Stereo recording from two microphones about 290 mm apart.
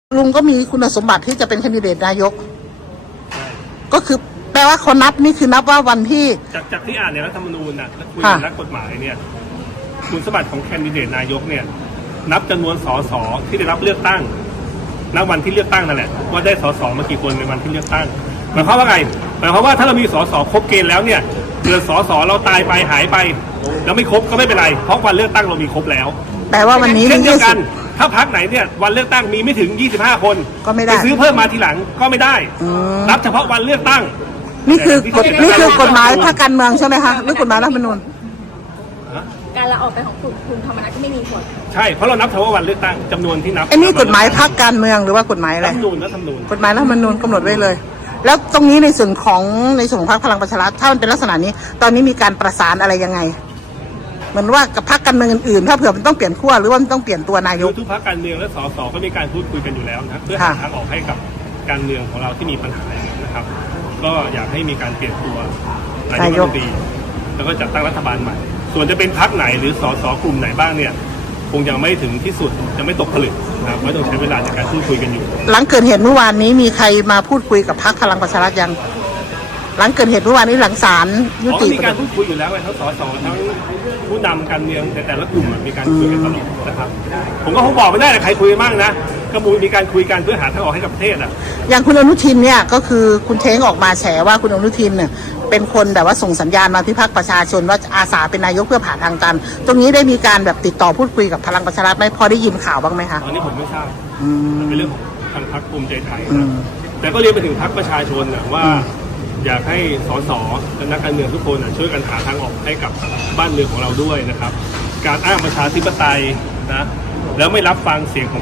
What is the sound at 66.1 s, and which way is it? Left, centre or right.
A man's voice, centre.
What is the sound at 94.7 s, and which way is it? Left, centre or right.
A woman's voice, centre.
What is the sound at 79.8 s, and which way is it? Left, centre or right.
Speech, centre.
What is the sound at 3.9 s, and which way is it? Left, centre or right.
A woman's voice, centre.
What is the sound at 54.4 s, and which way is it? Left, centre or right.
A man's voice, centre.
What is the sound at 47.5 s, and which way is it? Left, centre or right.
A man's voice, centre.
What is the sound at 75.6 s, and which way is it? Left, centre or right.
Speech, centre.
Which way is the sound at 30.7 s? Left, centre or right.
Centre.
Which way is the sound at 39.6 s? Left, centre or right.
Left.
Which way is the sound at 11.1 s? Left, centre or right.
Centre.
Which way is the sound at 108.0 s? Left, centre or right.
Centre.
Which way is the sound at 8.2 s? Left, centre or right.
Centre.